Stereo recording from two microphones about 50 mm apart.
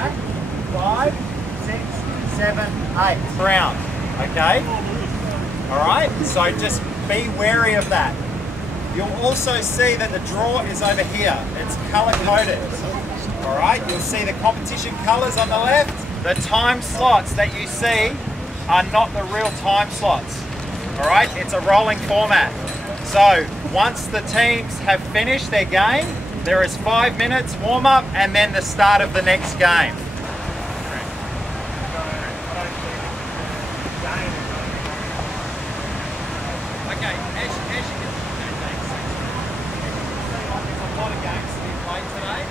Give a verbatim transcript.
Five, six, seven, eight. Round. Okay? Alright? So just be wary of that. You'll also see that the draw is over here. It's colour coded. Alright? You'll see the competition colours on the left. The time slots that you see are not the real time slots. Alright? It's a rolling format. So once the teams have finished their game, there is five minutes warm up and then the start of the next game. Okay, as, as you can see, there's a lot of games to be played today.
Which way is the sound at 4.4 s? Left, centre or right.
Left.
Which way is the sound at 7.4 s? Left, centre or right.
Left.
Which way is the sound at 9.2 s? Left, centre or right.
Left.